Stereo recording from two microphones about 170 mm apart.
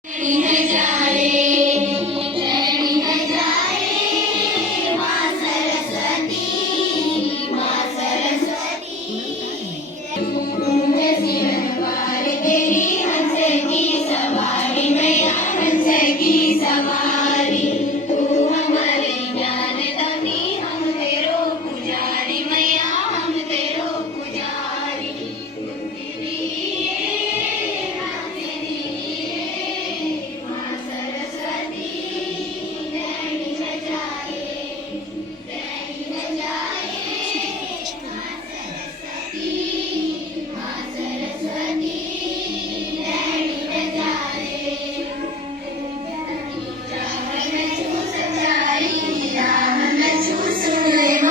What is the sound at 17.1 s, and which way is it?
Music, 45° left (ahead or behind).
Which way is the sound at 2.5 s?
25° right (ahead or behind).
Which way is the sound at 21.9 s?
60° right (ahead or behind).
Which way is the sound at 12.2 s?
50° left (ahead or behind).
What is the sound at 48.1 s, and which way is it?
Child singing, 45° right (ahead or behind).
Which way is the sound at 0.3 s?
50° right (ahead or behind).